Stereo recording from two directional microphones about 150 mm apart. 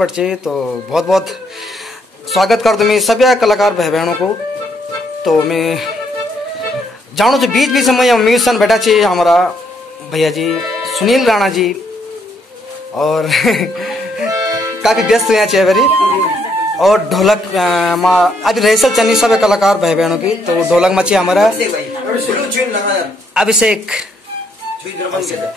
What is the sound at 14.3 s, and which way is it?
Music, 25° right (ahead or behind).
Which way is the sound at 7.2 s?
Centre (ahead or behind).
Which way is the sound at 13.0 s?
Centre (ahead or behind).